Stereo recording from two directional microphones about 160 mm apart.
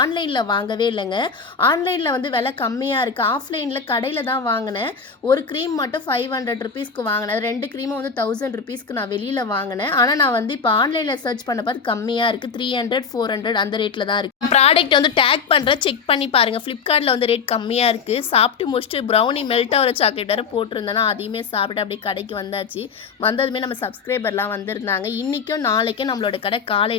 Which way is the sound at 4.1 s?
10° left (ahead or behind).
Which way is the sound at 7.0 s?
15° left (ahead or behind).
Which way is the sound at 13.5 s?
30° left (ahead or behind).